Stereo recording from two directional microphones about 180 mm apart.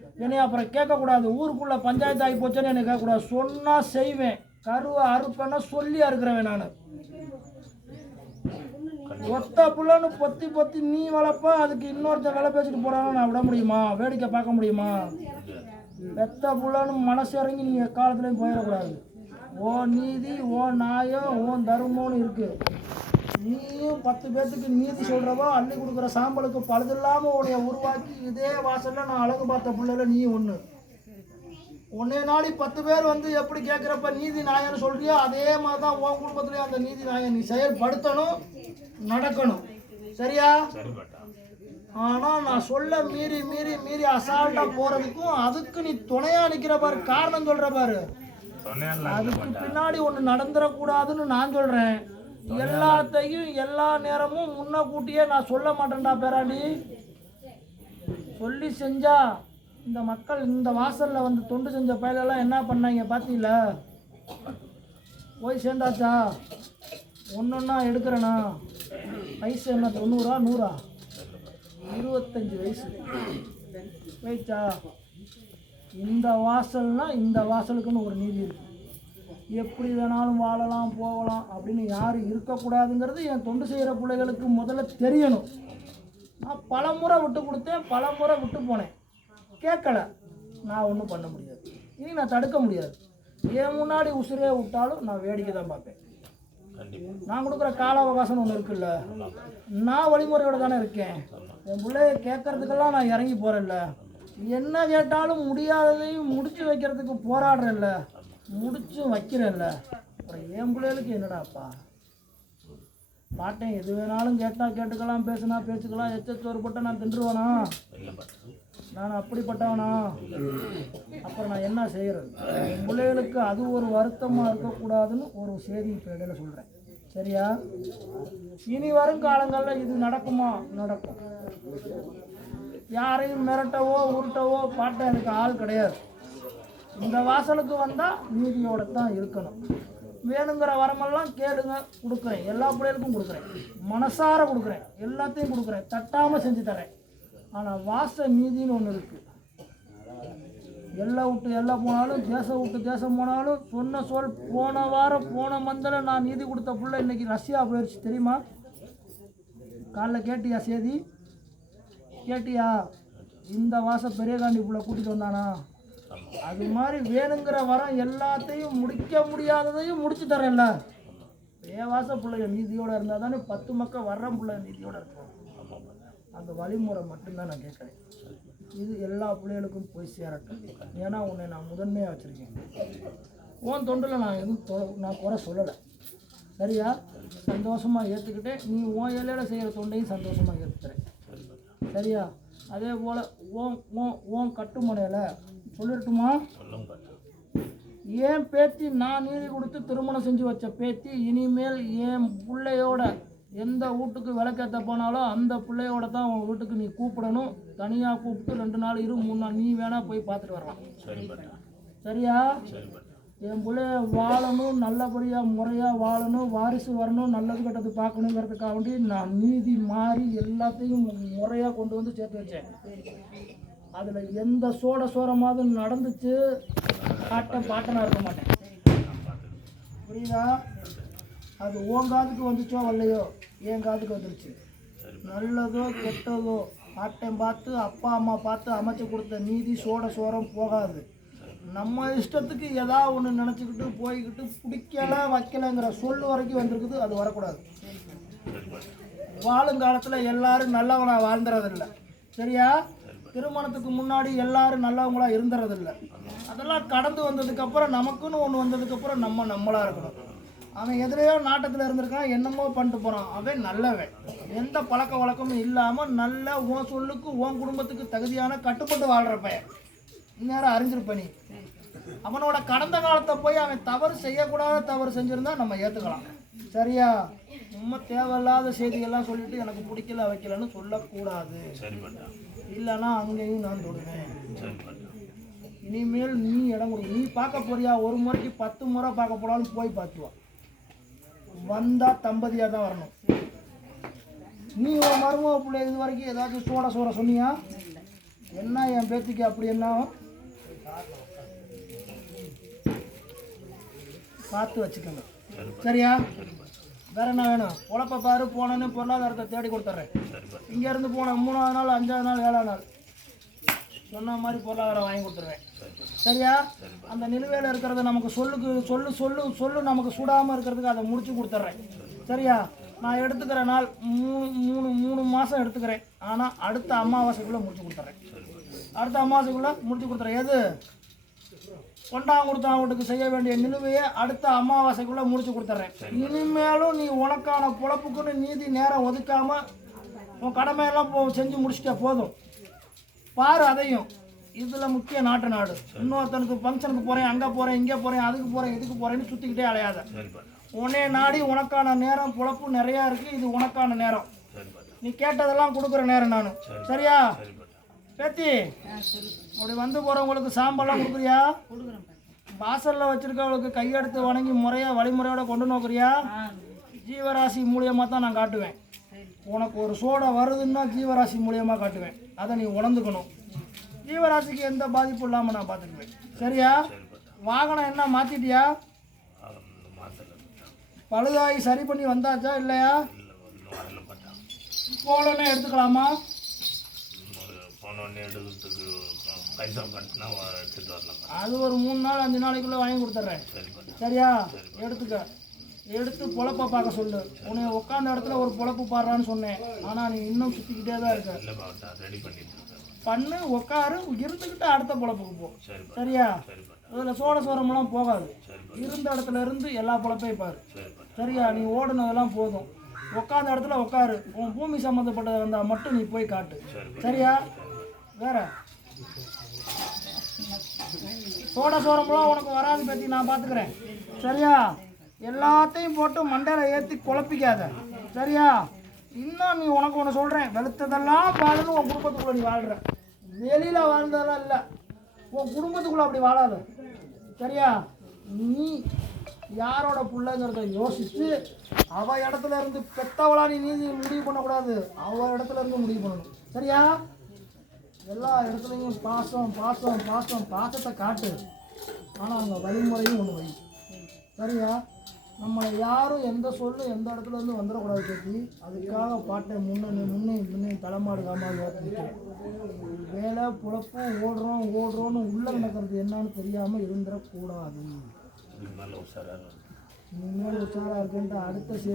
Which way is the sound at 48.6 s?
Centre (ahead or behind).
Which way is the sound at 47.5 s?
30° left (ahead or behind).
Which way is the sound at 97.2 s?
Centre (ahead or behind).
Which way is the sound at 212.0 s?
Centre (ahead or behind).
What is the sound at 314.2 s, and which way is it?
Speech, 25° left (ahead or behind).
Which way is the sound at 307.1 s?
25° left (ahead or behind).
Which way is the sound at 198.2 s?
Centre (ahead or behind).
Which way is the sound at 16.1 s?
Centre (ahead or behind).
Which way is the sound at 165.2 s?
Centre (ahead or behind).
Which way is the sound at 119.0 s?
Centre (ahead or behind).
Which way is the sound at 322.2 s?
25° left (ahead or behind).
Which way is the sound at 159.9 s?
Centre (ahead or behind).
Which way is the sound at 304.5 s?
20° left (ahead or behind).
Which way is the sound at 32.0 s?
30° left (ahead or behind).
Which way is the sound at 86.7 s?
5° right (ahead or behind).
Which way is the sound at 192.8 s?
Centre (ahead or behind).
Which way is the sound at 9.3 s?
5° right (ahead or behind).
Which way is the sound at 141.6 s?
Centre (ahead or behind).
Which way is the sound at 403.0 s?
15° left (ahead or behind).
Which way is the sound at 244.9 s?
25° left (ahead or behind).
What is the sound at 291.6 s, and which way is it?
Speech, 25° left (ahead or behind).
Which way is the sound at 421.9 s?
25° left (ahead or behind).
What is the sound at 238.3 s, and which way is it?
Speech, centre (ahead or behind).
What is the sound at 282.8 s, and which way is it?
Speech, 25° left (ahead or behind).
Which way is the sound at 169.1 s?
Centre (ahead or behind).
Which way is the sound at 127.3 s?
5° right (ahead or behind).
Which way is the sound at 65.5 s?
Centre (ahead or behind).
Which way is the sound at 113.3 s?
Centre (ahead or behind).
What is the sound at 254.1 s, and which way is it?
Speech, 20° left (ahead or behind).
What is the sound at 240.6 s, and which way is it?
A man's voice, 15° left (ahead or behind).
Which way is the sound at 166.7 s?
Centre (ahead or behind).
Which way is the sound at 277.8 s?
25° left (ahead or behind).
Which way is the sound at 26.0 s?
30° left (ahead or behind).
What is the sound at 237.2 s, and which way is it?
Speech, 20° left (ahead or behind).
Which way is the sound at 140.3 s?
Centre (ahead or behind).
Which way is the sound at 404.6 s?
30° left (ahead or behind).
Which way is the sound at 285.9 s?
25° left (ahead or behind).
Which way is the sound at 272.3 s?
30° left (ahead or behind).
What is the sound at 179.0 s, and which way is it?
Speech, 5° left (ahead or behind).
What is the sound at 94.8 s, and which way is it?
Speech, centre (ahead or behind).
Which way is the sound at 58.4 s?
Centre (ahead or behind).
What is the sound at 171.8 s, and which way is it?
Speech, centre (ahead or behind).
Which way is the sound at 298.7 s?
25° left (ahead or behind).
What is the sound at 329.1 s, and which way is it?
Speech, 25° left (ahead or behind).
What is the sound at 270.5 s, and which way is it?
Speech, 25° left (ahead or behind).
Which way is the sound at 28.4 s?
25° left (ahead or behind).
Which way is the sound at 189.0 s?
Centre (ahead or behind).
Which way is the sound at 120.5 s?
20° right (ahead or behind).